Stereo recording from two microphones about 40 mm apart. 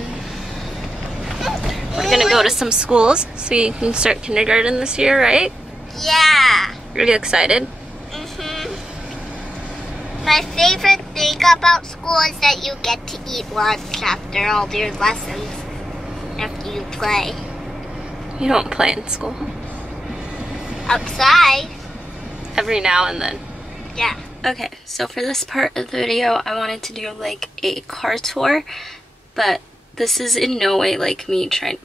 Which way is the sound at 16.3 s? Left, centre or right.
Centre.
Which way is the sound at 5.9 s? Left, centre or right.
Centre.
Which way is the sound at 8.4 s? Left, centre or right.
Centre.